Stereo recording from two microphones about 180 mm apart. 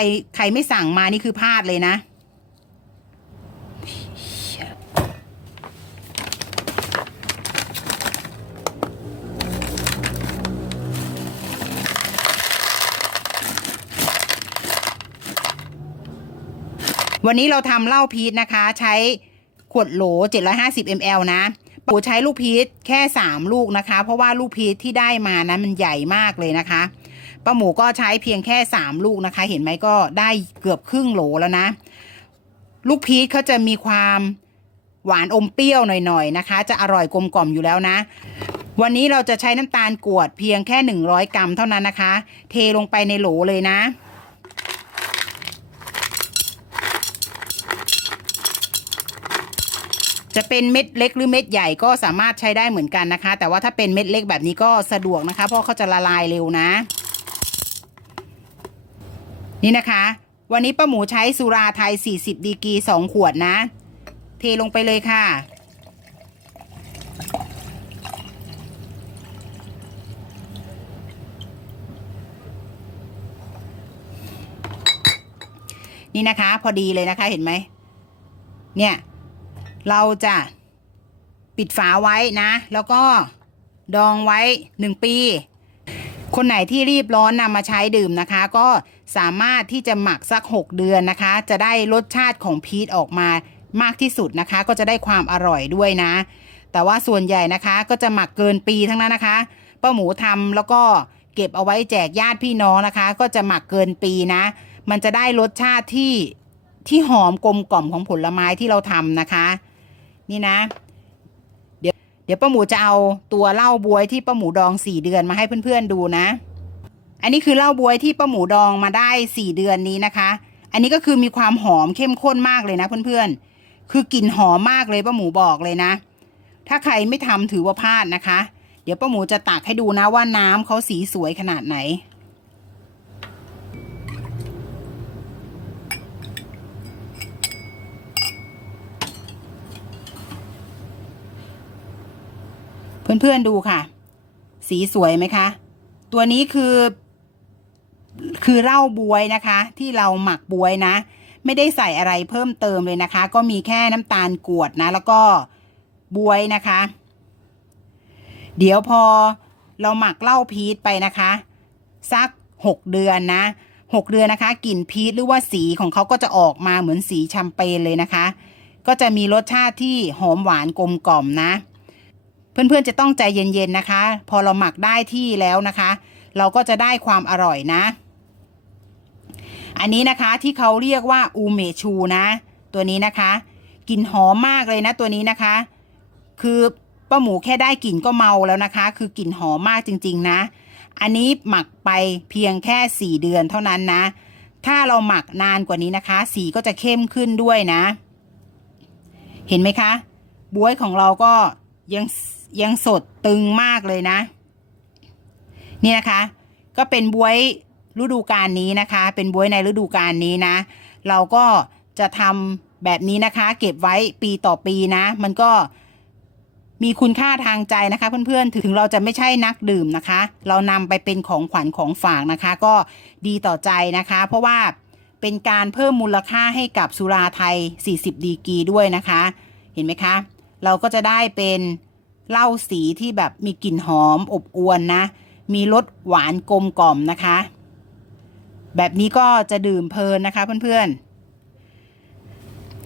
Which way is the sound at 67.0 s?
10° left (ahead or behind).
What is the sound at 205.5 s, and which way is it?
A woman's voice, 45° left (ahead or behind).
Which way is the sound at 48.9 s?
10° left (ahead or behind).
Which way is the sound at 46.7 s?
10° left (ahead or behind).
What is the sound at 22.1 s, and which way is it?
A woman's voice, 45° left (ahead or behind).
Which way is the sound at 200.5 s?
40° left (ahead or behind).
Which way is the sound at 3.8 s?
60° left (ahead or behind).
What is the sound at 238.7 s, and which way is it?
A woman's voice, 35° left (ahead or behind).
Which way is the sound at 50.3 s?
55° left (ahead or behind).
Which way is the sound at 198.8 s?
35° left (ahead or behind).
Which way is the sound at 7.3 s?
70° left (ahead or behind).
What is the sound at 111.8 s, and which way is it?
A man's voice, 45° left (ahead or behind).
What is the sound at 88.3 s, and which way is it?
Speech, 50° left (ahead or behind).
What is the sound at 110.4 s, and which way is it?
A woman's voice, 40° left (ahead or behind).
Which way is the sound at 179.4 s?
40° left (ahead or behind).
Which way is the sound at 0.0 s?
50° left (ahead or behind).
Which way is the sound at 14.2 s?
20° left (ahead or behind).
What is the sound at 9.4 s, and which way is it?
Music, 70° left (ahead or behind).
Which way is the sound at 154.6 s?
35° left (ahead or behind).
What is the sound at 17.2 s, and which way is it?
Speech, 50° left (ahead or behind).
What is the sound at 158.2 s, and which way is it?
A woman's voice, 40° left (ahead or behind).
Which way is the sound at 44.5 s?
15° left (ahead or behind).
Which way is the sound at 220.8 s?
40° left (ahead or behind).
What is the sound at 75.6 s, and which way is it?
A woman's voice, 50° left (ahead or behind).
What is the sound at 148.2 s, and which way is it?
A woman's voice, 35° left (ahead or behind).